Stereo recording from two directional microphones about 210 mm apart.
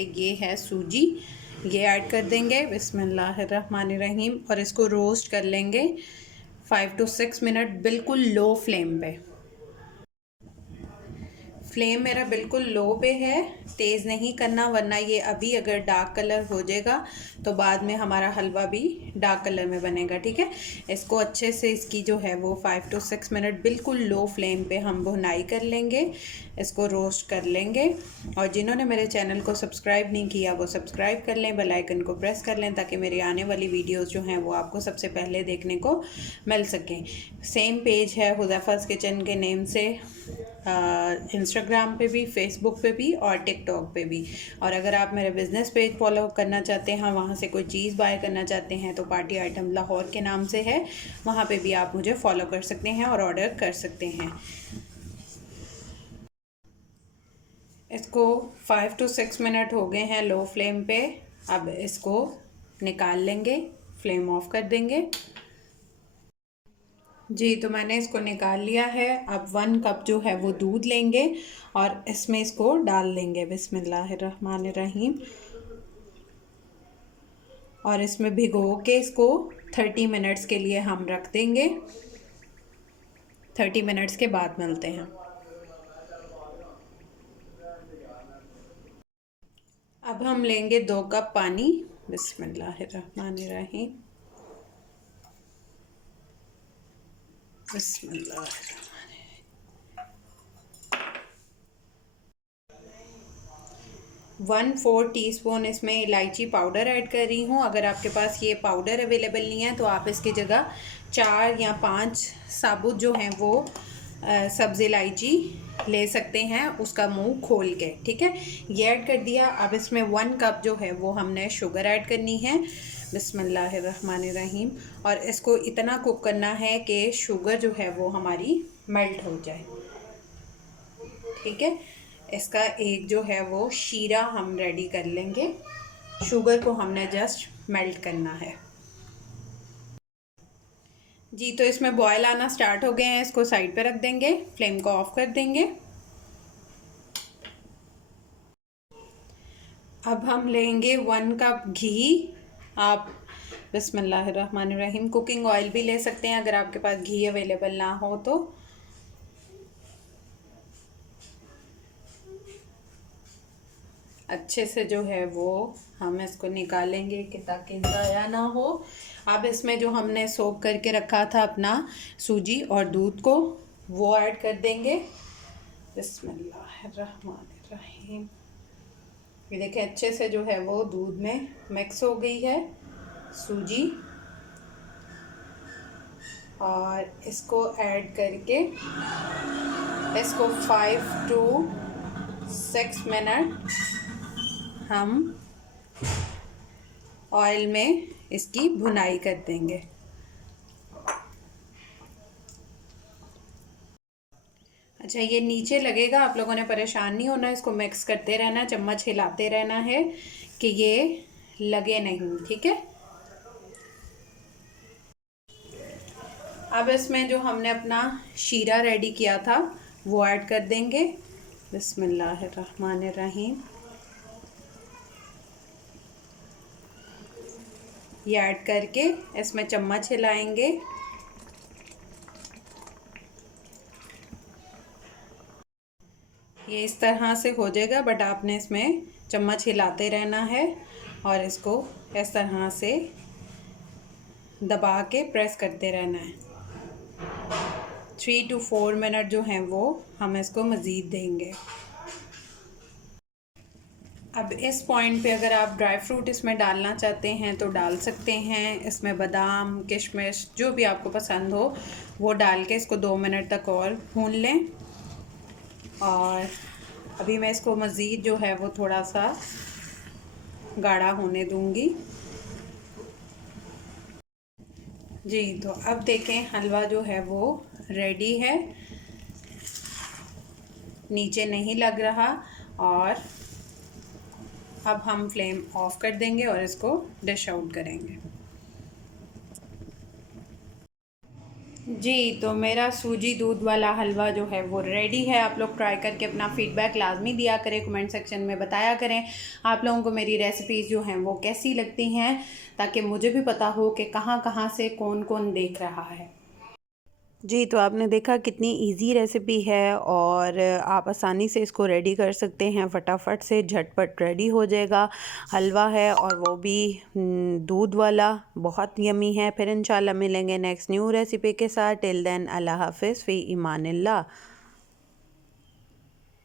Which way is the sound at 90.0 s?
50° left (ahead or behind).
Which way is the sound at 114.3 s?
50° left (ahead or behind).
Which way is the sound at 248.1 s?
45° left (ahead or behind).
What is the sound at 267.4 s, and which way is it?
A woman's voice, 45° left (ahead or behind).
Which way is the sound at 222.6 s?
40° left (ahead or behind).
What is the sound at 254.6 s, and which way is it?
Speech, 50° left (ahead or behind).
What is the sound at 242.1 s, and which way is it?
Speech, 50° left (ahead or behind).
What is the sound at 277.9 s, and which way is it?
A woman's voice, 50° left (ahead or behind).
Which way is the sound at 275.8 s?
45° left (ahead or behind).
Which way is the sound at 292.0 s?
5° left (ahead or behind).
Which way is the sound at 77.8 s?
40° left (ahead or behind).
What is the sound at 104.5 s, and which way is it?
Speech, 50° left (ahead or behind).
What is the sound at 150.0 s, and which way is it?
A woman's voice, 50° left (ahead or behind).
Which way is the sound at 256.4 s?
45° left (ahead or behind).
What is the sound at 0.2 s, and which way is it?
A woman's voice, 45° left (ahead or behind).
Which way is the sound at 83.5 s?
35° left (ahead or behind).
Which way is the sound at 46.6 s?
50° left (ahead or behind).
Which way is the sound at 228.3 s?
45° left (ahead or behind).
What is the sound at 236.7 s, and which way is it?
Speech, 45° left (ahead or behind).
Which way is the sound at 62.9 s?
50° left (ahead or behind).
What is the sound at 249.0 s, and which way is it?
Speech, 45° left (ahead or behind).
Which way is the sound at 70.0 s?
35° left (ahead or behind).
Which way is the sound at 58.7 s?
45° left (ahead or behind).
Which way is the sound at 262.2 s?
45° left (ahead or behind).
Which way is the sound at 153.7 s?
50° left (ahead or behind).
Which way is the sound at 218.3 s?
45° left (ahead or behind).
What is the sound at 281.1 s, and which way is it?
Speech, 45° left (ahead or behind).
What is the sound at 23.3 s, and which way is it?
A woman's voice, 50° left (ahead or behind).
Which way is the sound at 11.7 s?
50° left (ahead or behind).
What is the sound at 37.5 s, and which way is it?
A woman's voice, 45° left (ahead or behind).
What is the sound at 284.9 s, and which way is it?
Speech, 50° left (ahead or behind).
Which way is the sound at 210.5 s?
50° left (ahead or behind).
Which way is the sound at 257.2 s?
45° left (ahead or behind).